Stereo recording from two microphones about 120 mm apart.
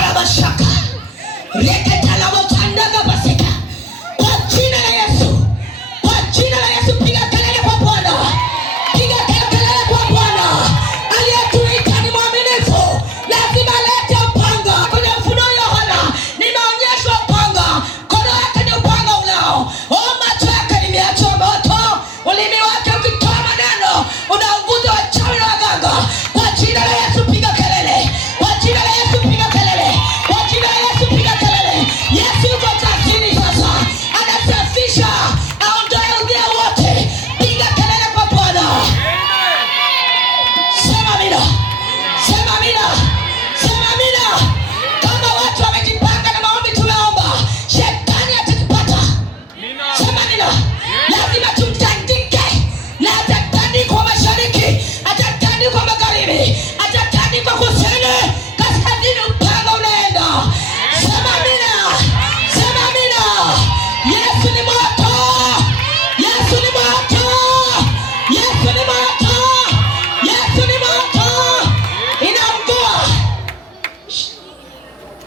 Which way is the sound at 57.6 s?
60° left (ahead or behind).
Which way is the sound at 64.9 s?
55° left (ahead or behind).